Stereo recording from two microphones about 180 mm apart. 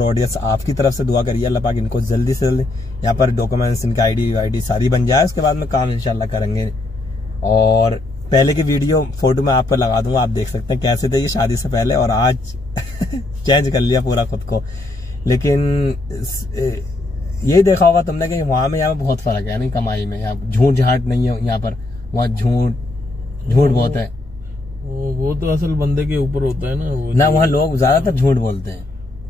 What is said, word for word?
Audience आपकी तरफ से दुआ करिए, अल्लाह पाक इनको जल्दी से जल्दी यहाँ पर डॉक्यूमेंट्स, इनका आईडी वाईडी सारी बन जाए, उसके बाद में काम इंशाल्लाह करेंगे। और पहले की वीडियो फोटो में आपको लगा दूंगा, आप देख सकते हैं कैसे थे ये शादी से पहले, और आज चेंज कर लिया पूरा खुद को। लेकिन यही देखा होगा तुमने कि वहां में यहाँ बहुत फर्क है, नहीं कमाई में, यहाँ झूठ झाट नहीं है, यहाँ पर वहाँ झूठ झूठ बहुत है। वो तो असल बंदे के ऊपर होता है ना, ना वहाँ लोग ज्यादातर झूठ बोलते हैं।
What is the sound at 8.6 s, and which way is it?
A man's voice, 20° left (ahead or behind).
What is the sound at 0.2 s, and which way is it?
A man's voice, 20° left (ahead or behind).